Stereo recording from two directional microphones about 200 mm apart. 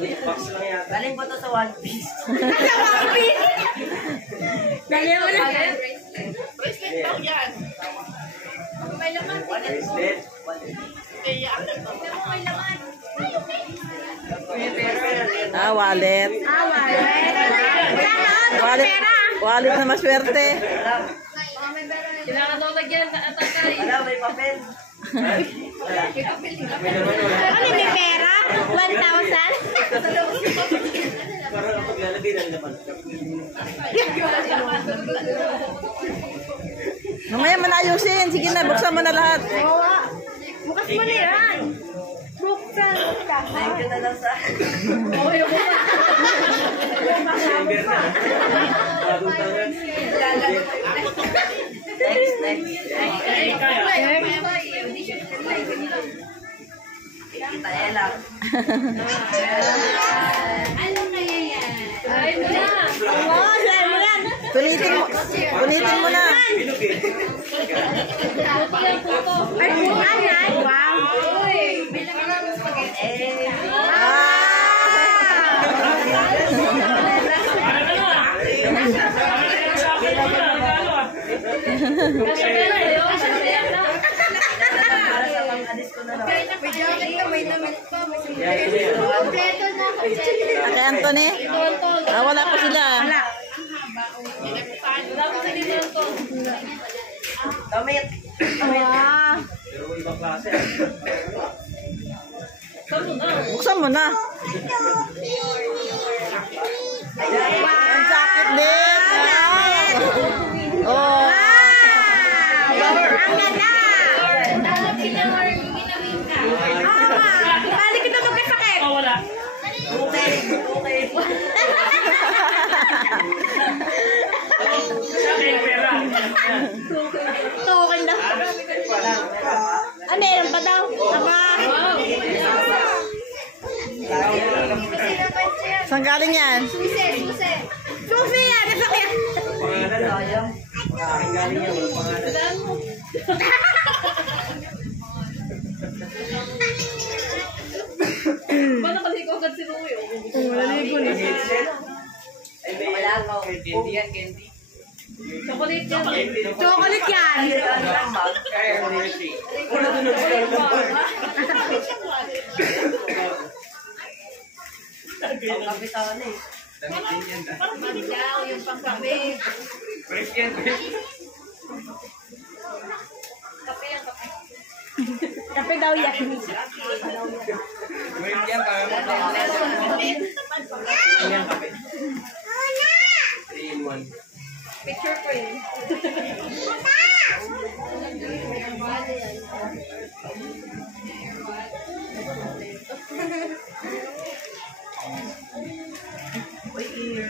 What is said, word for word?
Galing po to sa One Piece. One Piece? Galing mo na. Bracelet daw yan. May laman. Bracelet. Kaya ang laman. May laman. Ah, wallet. Ah, wallet. Wallet. Wallet na maswerte. Kailangan daw lagyan sa atakay. Wala, may papel. Ano may pera? one thousand? Parang ang paglalagay ng laman. Mamaya manayusin. Sige na, buksan mo na lahat. Bukas mo na yan. Buksan. Thank you na lang sa... Oo, yung bukas. December na. Bagong tangan. Next, next. Kita lang. Ano kaya yan? Ay mo na. Oo, saan mo yan? Punitin mo. Punitin mo na. Ay, punan yan. Wow. May lang ang spaghetti. Kay Anthony? Ah, wala pa sila. Wala. Wala pa sila dito. Damit. Ah. Pero ibang klase. Buksan mo na. Ang jacket din. Oh. Ang ganda. Balik kita magkasakit. Oh, wala. Okay. Okay. Sakit pera. Token daw. Ah, meron pa daw. Aba. Saan galing yan? Susi, susi. Susi yan, nasakit. Pangalan tayo. Saan galing yan? Pangalan. Paano kasi ko agad si Ruyo? Wala na yung gulis. Ay, wala ko. Candy yan, candy. Chocolate yan. Chocolate yan. Wala doon na siya. Ang kapitawan eh. Parang magidaw yung pangkape. Brief yan, brief. Kape yan, kape. Kape daw yan. Brief yan, kape. Yan, kape. three in one. Picture ko yun. Wait here.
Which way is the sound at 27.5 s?
35° left (ahead or behind).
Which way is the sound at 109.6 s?
15° right (ahead or behind).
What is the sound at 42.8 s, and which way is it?
Speech, 35° left (ahead or behind).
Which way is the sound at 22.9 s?
45° left (ahead or behind).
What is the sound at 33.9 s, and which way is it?
Speech, 35° left (ahead or behind).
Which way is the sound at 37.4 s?
10° right (ahead or behind).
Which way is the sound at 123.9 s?
35° left (ahead or behind).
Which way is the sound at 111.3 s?
50° left (ahead or behind).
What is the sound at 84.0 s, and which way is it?
Snicker, 50° left (ahead or behind).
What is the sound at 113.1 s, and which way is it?
Children playing, 55° left (ahead or behind).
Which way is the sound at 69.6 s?
45° left (ahead or behind).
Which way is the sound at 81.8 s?
15° right (ahead or behind).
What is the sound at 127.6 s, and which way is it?
Chatter, 35° left (ahead or behind).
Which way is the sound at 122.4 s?
15° right (ahead or behind).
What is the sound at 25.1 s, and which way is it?
A woman's voice, 10° right (ahead or behind).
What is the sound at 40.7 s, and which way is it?
Speech, 35° left (ahead or behind).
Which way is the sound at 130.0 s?
25° left (ahead or behind).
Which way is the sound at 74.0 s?
15° right (ahead or behind).